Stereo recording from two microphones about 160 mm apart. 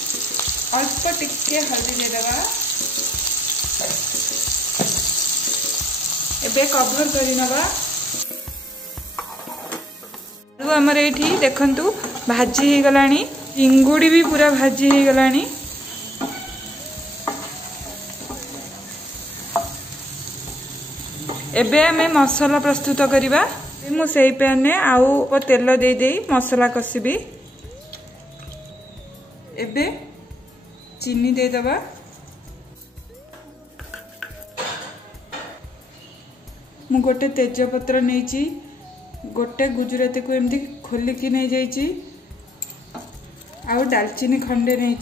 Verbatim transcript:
ଅଳ୍ପ ଟିକେ ହଳଦୀ ଦେଇଦେବା। ଏବେ କଭर କରିନେବା। आमर ये देखंतु भाजी हो गलानी, चिंगुड़ी भी पूरा भाजी हो गलानी। एबे आमे मसाला प्रस्तुत करिबा। मु सेही पैन ने आउ तेल दे दे मसाला कसिबी। एबे चीनी दे दबा। मु गोटे तेजपत्र नेची, गोटे गुजराती को एमती खोलिकी नहीं जाइए, आउ दालचीनी खंडे नहीं।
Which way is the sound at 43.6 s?
65° left (ahead or behind).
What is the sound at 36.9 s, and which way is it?
Speech, 55° left (ahead or behind).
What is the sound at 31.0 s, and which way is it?
A woman's voice, 90° left.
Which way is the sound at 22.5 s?
5° left (ahead or behind).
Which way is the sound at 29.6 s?
80° left.